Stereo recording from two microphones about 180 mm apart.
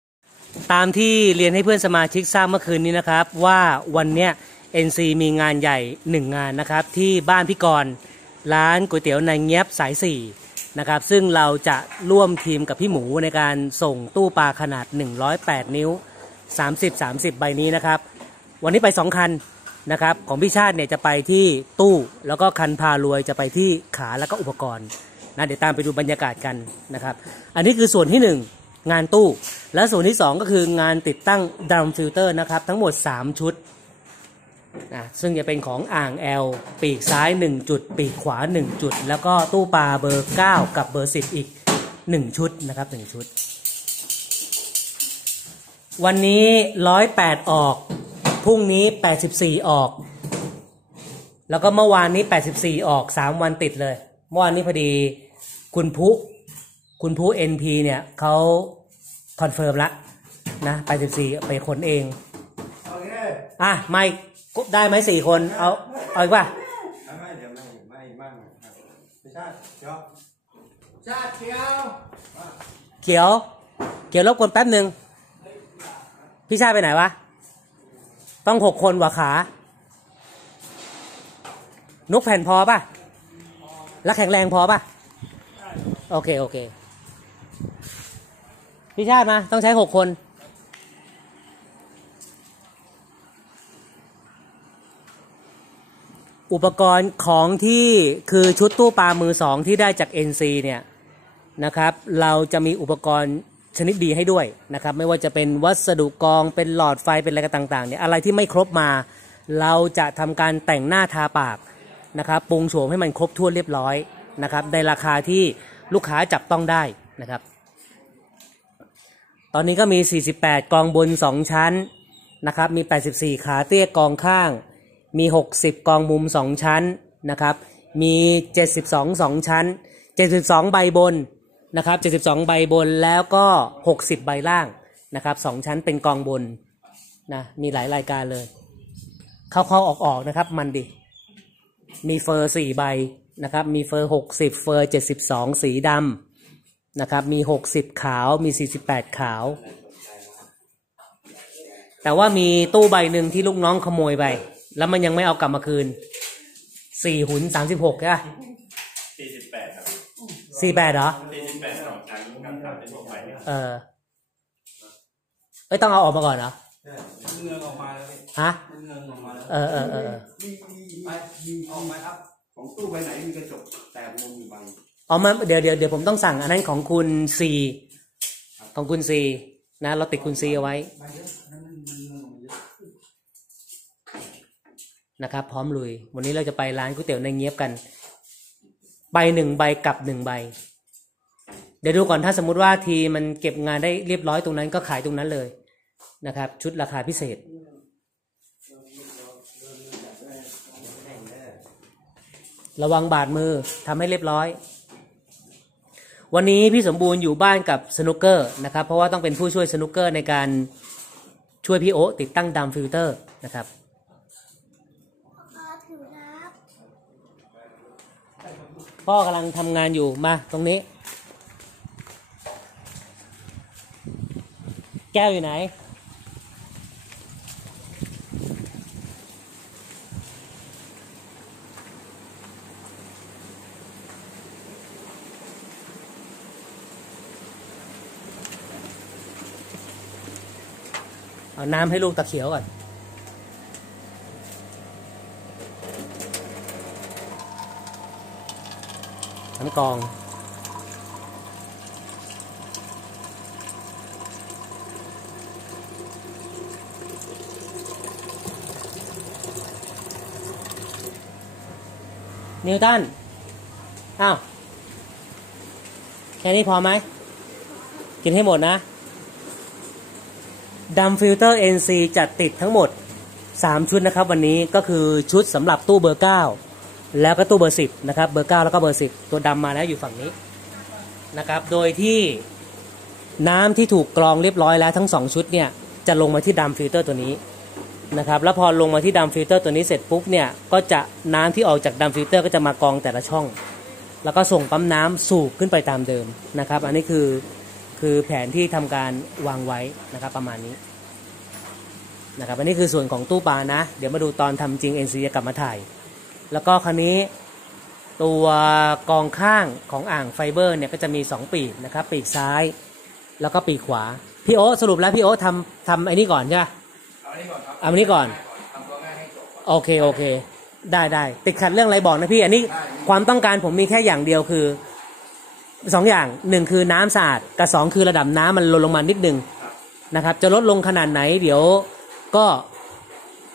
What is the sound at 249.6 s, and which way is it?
Speech, 10° left (ahead or behind).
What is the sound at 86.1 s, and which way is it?
A man's voice, 20° left (ahead or behind).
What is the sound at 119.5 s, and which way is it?
Speech, 20° left (ahead or behind).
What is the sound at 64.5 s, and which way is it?
A man's voice, 20° left (ahead or behind).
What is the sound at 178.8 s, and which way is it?
Speech, 5° left (ahead or behind).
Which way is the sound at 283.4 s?
20° left (ahead or behind).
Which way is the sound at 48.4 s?
15° left (ahead or behind).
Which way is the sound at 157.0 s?
10° left (ahead or behind).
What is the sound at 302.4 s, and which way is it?
Speech, 15° left (ahead or behind).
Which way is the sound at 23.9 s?
15° left (ahead or behind).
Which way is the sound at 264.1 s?
20° left (ahead or behind).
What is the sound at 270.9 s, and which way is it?
Speech, 20° left (ahead or behind).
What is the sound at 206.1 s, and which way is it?
A man's voice, 10° left (ahead or behind).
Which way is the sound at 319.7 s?
25° left (ahead or behind).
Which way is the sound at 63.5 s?
10° left (ahead or behind).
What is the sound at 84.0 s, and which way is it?
A man's voice, 20° left (ahead or behind).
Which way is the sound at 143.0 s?
15° left (ahead or behind).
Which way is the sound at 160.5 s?
15° left (ahead or behind).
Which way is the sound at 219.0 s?
20° left (ahead or behind).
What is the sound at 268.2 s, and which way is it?
Speech, 25° left (ahead or behind).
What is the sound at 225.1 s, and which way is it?
Speech, 35° left (ahead or behind).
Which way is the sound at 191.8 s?
5° left (ahead or behind).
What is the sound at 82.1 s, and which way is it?
Speech, 15° left (ahead or behind).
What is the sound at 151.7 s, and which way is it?
Speech, 10° left (ahead or behind).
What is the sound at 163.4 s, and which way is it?
Speech, 15° left (ahead or behind).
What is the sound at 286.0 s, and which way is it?
Speech, 20° left (ahead or behind).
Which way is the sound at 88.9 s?
25° left (ahead or behind).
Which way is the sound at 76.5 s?
15° left (ahead or behind).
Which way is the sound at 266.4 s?
25° left (ahead or behind).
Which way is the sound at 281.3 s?
Centre (ahead or behind).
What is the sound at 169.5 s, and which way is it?
Speech, 15° left (ahead or behind).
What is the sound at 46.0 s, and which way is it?
Speech, 10° left (ahead or behind).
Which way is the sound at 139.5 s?
20° left (ahead or behind).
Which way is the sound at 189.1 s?
5° left (ahead or behind).